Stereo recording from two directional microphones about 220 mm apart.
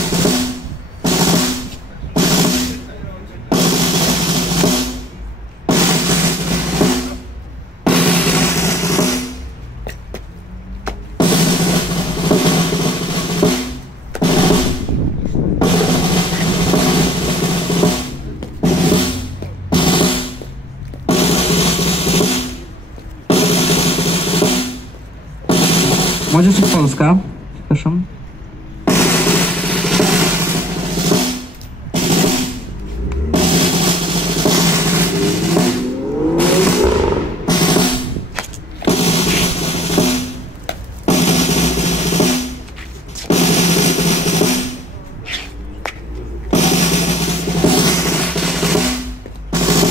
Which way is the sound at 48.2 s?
Centre (ahead or behind).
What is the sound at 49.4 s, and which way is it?
Drum, 15° right (ahead or behind).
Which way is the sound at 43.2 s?
30° left (ahead or behind).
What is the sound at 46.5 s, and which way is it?
Drum, 30° left (ahead or behind).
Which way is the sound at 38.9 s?
30° left (ahead or behind).